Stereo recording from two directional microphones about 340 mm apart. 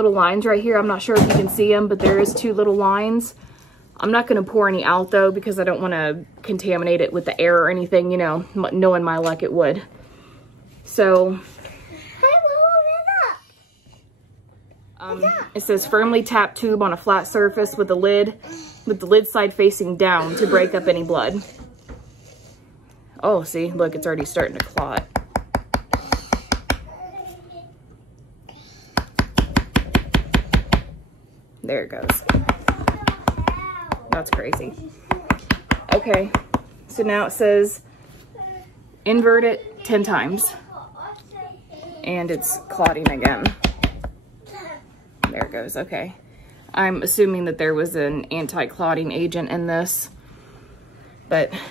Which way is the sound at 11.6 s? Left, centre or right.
Left.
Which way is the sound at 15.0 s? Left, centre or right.
Centre.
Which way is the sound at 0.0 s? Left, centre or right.
Centre.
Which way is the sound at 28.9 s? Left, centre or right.
Centre.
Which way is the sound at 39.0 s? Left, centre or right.
Centre.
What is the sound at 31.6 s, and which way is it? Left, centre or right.
Speech, centre.